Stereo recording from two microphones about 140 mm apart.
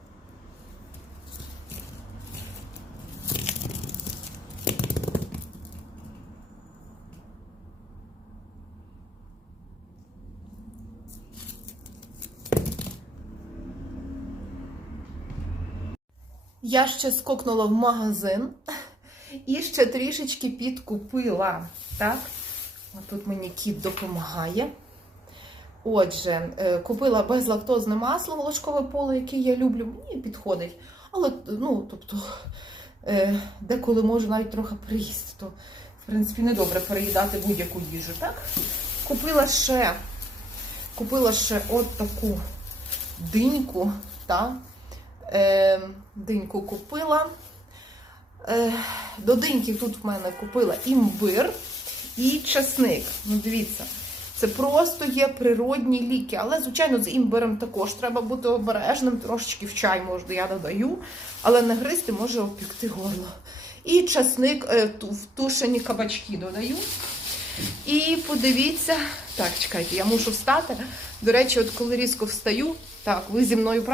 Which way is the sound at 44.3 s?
30° right (ahead or behind).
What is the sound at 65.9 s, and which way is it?
Speech, 10° right (ahead or behind).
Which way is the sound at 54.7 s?
25° right (ahead or behind).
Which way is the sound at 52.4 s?
10° right (ahead or behind).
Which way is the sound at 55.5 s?
20° right (ahead or behind).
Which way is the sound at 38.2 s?
20° right (ahead or behind).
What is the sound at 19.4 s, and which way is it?
Speech, 20° right (ahead or behind).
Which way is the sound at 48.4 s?
30° right (ahead or behind).